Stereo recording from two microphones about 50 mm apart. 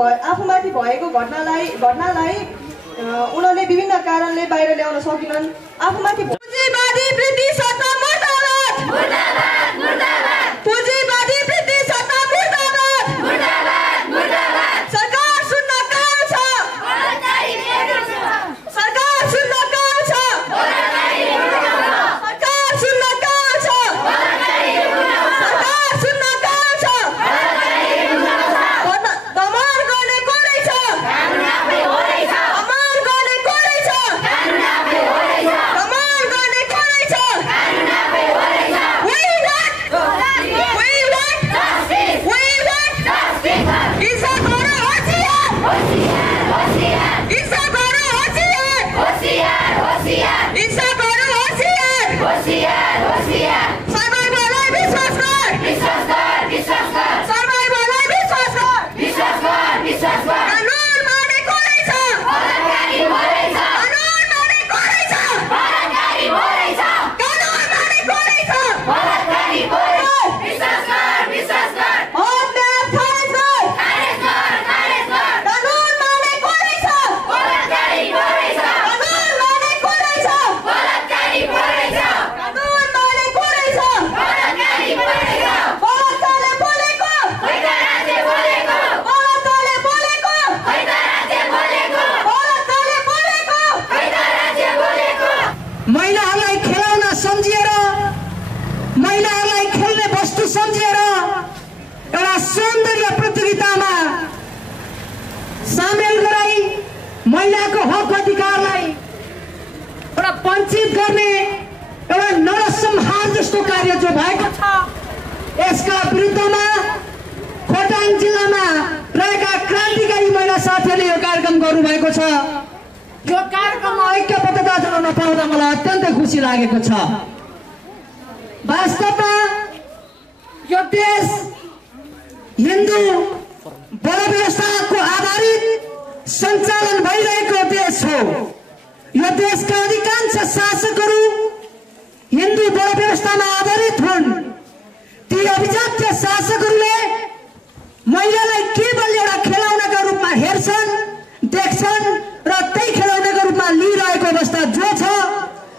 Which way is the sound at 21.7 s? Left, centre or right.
Centre.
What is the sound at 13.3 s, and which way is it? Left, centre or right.
Crowd, centre.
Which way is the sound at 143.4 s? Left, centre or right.
Left.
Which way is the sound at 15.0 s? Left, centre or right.
Centre.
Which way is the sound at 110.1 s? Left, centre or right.
Centre.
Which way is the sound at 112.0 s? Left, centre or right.
Centre.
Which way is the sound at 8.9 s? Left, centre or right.
Centre.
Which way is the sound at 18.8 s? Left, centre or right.
Centre.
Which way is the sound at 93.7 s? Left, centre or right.
Centre.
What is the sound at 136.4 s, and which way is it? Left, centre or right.
A man's voice, centre.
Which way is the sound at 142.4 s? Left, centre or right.
Centre.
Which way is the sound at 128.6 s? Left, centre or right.
Centre.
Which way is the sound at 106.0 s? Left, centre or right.
Centre.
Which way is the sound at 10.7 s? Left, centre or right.
Centre.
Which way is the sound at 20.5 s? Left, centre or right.
Centre.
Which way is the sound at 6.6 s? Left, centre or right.
Centre.